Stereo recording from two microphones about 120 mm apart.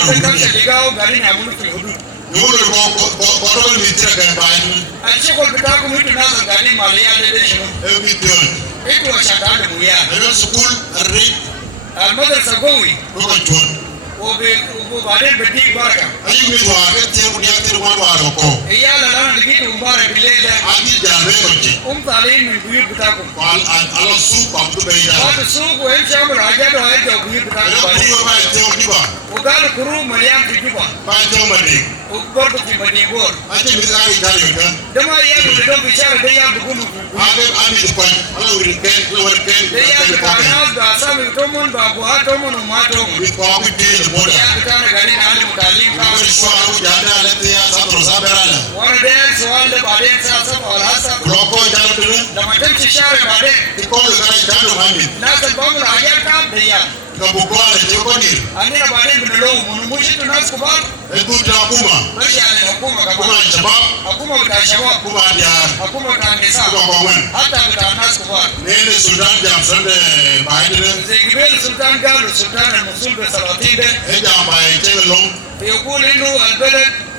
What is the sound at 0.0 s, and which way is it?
A man's voice, 25° right (ahead or behind).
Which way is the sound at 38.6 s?
25° right (ahead or behind).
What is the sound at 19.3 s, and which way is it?
A man's voice, 25° right (ahead or behind).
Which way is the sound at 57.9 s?
25° right (ahead or behind).